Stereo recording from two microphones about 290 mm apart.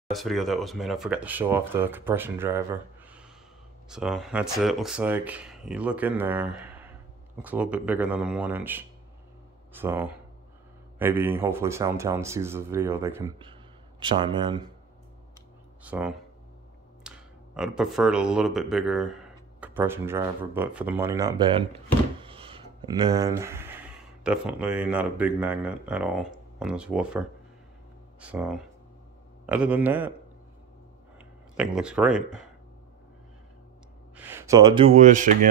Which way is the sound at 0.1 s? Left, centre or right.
Centre.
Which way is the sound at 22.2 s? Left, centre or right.
Centre.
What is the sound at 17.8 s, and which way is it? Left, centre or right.
Speech, centre.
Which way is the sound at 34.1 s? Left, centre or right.
Centre.